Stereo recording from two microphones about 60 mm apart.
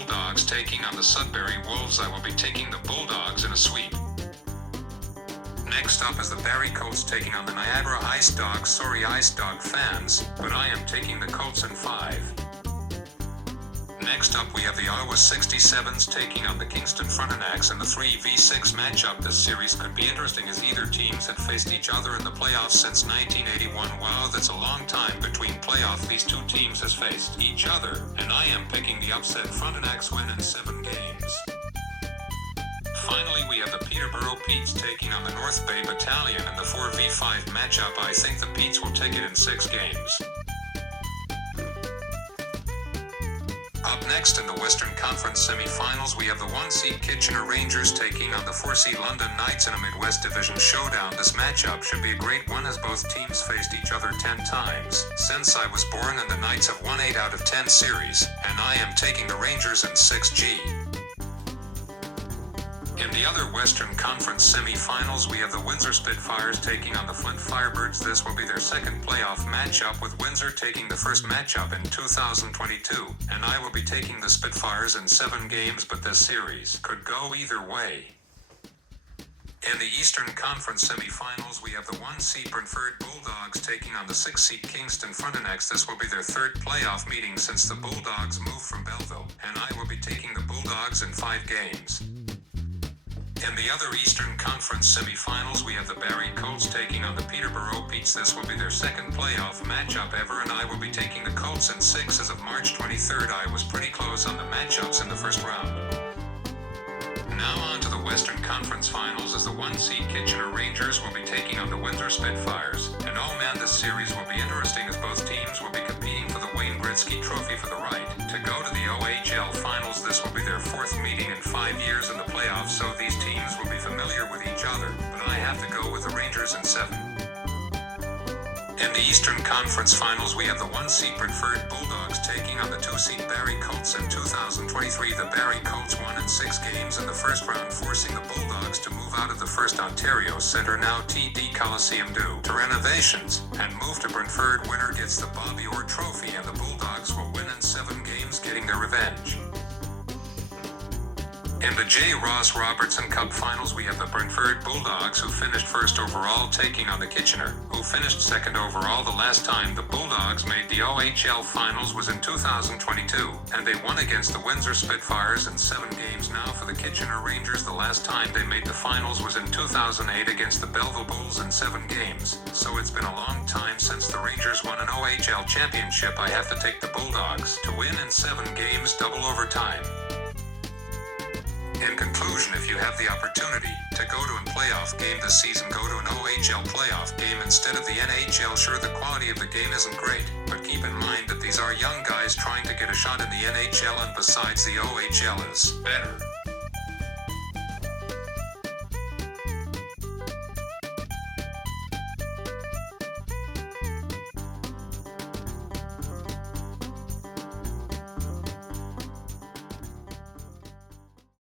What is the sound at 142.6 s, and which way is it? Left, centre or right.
Speech, left.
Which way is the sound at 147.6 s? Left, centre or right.
Left.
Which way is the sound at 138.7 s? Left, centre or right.
Left.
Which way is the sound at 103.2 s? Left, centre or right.
Left.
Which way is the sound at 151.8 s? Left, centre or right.
Left.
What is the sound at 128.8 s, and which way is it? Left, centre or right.
Speech, left.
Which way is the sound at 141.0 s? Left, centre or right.
Left.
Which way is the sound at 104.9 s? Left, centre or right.
Left.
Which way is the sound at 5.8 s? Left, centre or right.
Left.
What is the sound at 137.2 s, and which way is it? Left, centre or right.
Music, left.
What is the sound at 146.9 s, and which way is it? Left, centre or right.
Music, left.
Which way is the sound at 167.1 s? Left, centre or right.
Left.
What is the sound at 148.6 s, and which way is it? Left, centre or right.
Music, left.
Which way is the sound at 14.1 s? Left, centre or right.
Left.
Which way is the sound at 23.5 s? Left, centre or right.
Left.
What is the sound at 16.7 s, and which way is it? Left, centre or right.
Speech, left.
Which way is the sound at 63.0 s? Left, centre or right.
Left.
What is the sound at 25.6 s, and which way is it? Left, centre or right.
Speech, left.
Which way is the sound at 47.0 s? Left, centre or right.
Left.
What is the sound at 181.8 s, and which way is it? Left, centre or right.
Speech, left.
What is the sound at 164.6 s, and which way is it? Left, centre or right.
Speech, left.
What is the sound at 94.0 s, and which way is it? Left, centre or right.
Speech, left.